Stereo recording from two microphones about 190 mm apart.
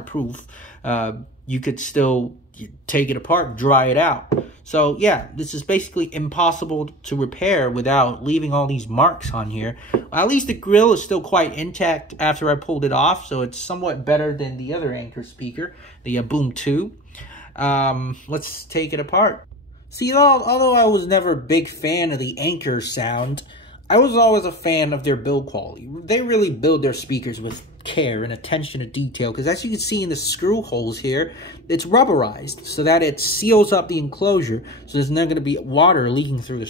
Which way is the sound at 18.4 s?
50° left (ahead or behind).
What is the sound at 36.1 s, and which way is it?
Speech, 85° left.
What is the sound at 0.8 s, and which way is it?
Speech, 40° left (ahead or behind).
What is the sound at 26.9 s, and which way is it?
Speech, 60° left (ahead or behind).